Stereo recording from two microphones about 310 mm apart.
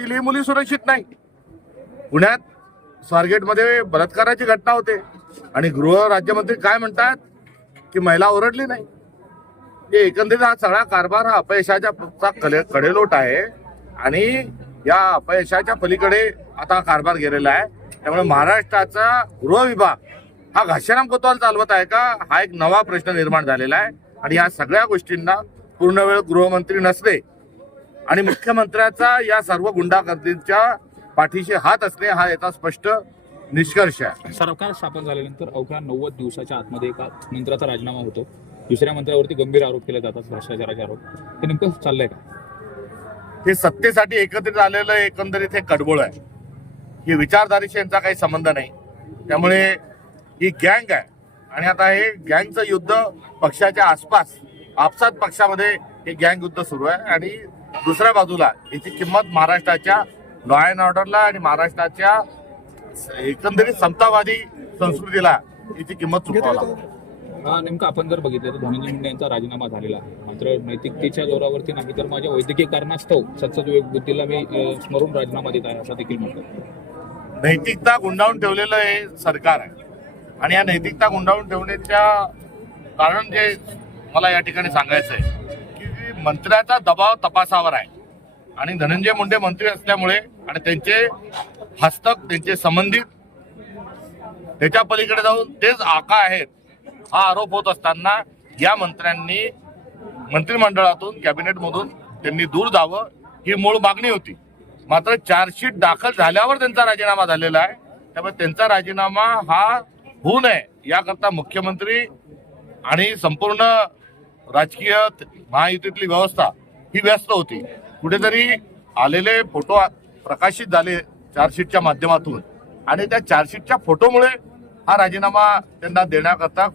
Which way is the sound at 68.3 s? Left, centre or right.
Left.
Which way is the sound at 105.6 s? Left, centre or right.
Centre.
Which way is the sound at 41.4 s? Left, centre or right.
Left.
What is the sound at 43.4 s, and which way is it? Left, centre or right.
Speech, centre.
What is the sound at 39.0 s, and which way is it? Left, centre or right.
Speech, left.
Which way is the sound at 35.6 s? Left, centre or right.
Left.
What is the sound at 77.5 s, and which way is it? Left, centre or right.
A man's voice, centre.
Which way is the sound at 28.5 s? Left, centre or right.
Centre.